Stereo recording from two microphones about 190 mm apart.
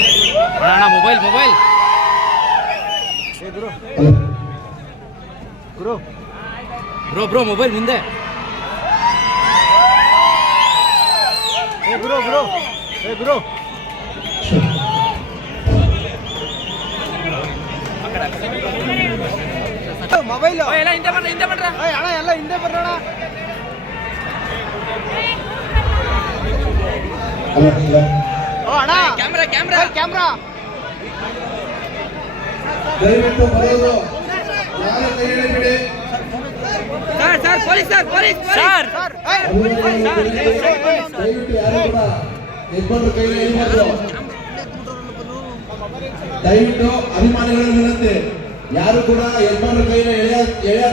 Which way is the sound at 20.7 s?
25° right (ahead or behind).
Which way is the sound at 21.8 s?
5° left (ahead or behind).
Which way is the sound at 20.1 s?
10° left (ahead or behind).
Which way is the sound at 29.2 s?
30° right (ahead or behind).